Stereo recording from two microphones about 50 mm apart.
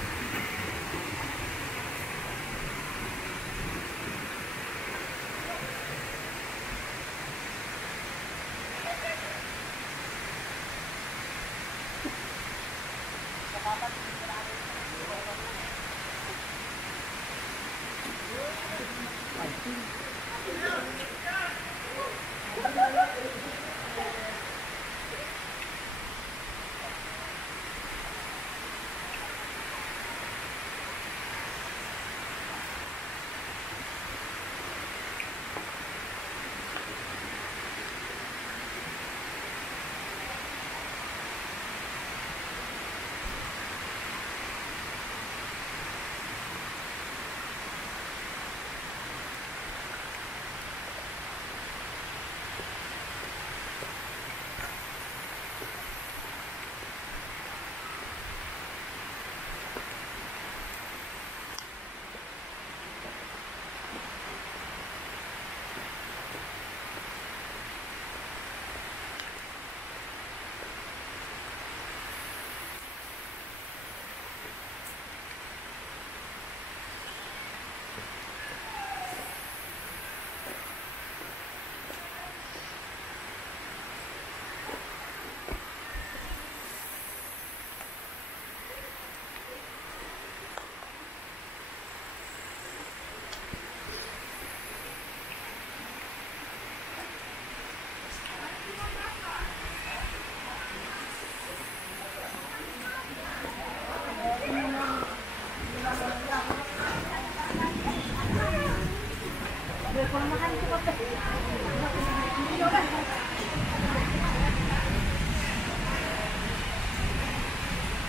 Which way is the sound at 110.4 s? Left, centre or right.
Centre.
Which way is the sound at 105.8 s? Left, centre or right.
Centre.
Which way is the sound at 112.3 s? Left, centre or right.
Centre.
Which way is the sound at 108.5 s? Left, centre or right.
Centre.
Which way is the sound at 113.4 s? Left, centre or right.
Centre.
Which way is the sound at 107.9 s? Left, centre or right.
Centre.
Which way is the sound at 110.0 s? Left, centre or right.
Centre.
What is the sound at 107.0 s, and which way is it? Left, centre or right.
Music, centre.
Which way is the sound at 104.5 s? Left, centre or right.
Centre.